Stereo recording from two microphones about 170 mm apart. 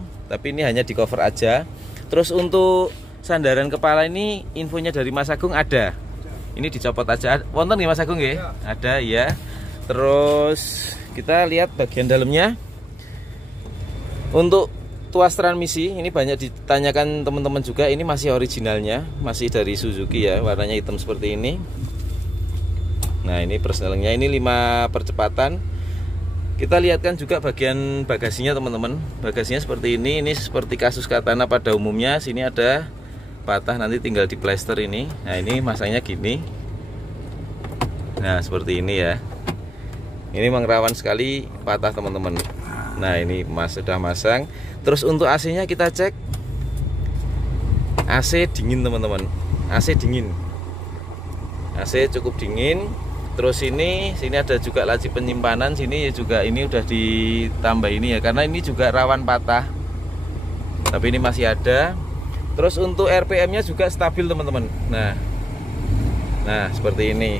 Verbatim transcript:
tapi ini hanya di cover aja. Terus untuk sandaran kepala ini infonya dari Mas Agung ada. Ini dicopot aja. Wonten nggih Mas Agung nggih? Ada ya. Terus kita lihat bagian dalamnya. Untuk tuas transmisi ini banyak ditanyakan teman-teman juga, ini masih originalnya, masih dari Suzuki ya, warnanya hitam seperti ini. Nah, ini persnelingnya, ini lima percepatan. Kita lihatkan juga bagian bagasinya teman-teman. Bagasinya seperti ini, ini seperti kasus Katana pada umumnya. Sini ada patah, nanti tinggal di plester ini. Nah, ini masangnya gini. Nah, seperti ini ya. Ini memang rawan sekali patah teman-teman. Nah, ini Mas sudah masang. Terus untuk A C-nya kita cek. A C dingin teman-teman. A C dingin. A C cukup dingin. Terus ini sini ada juga laci penyimpanan. Sini juga ini udah ditambah ini ya, karena ini juga rawan patah. Tapi ini masih ada. Terus untuk R P M-nya juga stabil teman-teman. Nah. Nah, seperti ini.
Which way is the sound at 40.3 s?
5° right (ahead or behind).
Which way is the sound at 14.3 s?
5° right (ahead or behind).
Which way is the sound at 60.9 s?
5° right (ahead or behind).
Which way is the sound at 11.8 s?
40° right (ahead or behind).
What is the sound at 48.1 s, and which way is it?
Speech, centre (ahead or behind).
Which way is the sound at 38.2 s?
Centre (ahead or behind).